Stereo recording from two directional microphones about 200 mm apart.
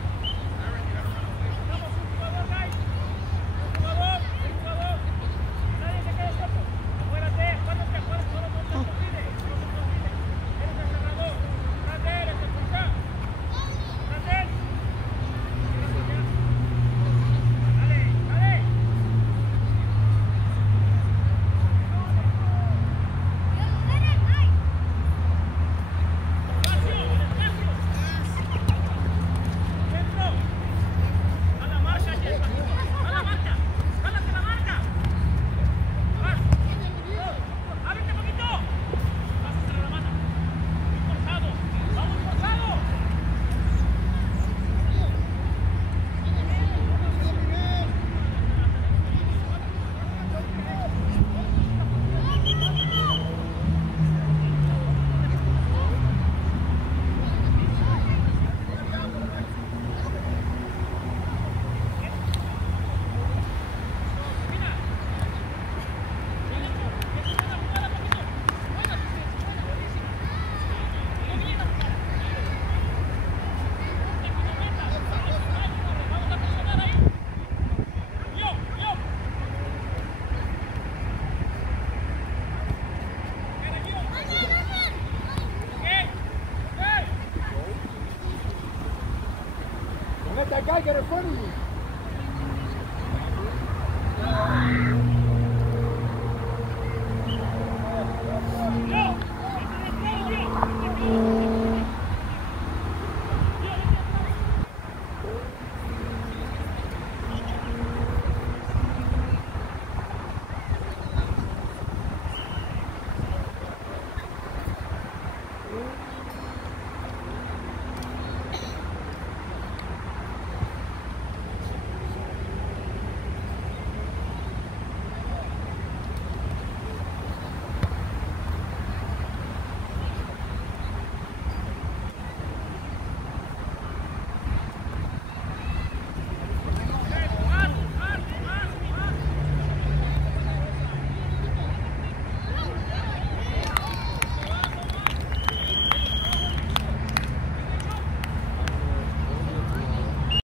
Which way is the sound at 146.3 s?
30° right (ahead or behind).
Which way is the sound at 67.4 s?
35° right (ahead or behind).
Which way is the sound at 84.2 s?
20° left (ahead or behind).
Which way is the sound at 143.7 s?
30° right (ahead or behind).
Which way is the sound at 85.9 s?
40° left (ahead or behind).